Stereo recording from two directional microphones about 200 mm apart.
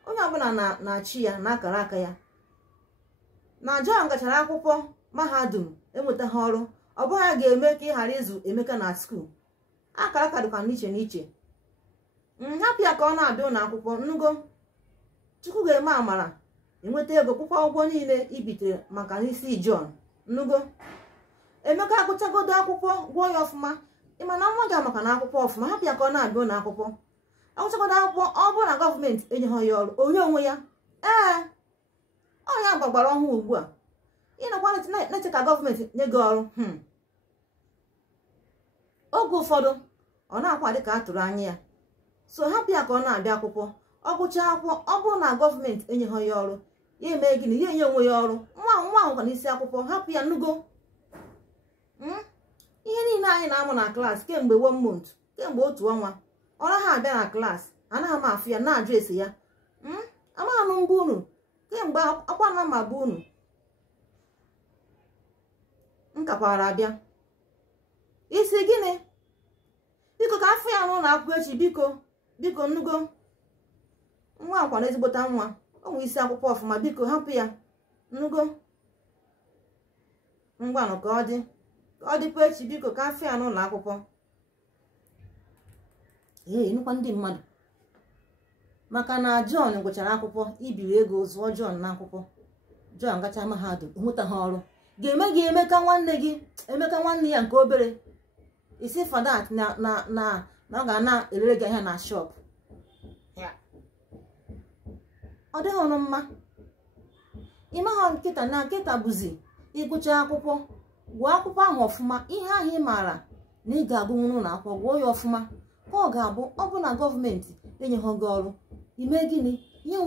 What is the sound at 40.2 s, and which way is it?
A woman's voice, 15° right (ahead or behind).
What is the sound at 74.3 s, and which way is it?
A woman's voice, 15° right (ahead or behind).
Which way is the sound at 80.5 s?
15° right (ahead or behind).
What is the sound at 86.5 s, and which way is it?
A woman's voice, 15° right (ahead or behind).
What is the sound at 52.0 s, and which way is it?
A child's voice, 15° right (ahead or behind).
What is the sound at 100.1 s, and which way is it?
A woman's voice, 15° right (ahead or behind).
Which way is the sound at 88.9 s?
20° right (ahead or behind).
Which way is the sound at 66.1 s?
15° right (ahead or behind).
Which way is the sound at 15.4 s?
15° right (ahead or behind).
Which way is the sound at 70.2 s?
15° right (ahead or behind).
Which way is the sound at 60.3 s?
15° right (ahead or behind).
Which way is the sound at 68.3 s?
15° right (ahead or behind).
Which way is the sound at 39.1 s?
15° right (ahead or behind).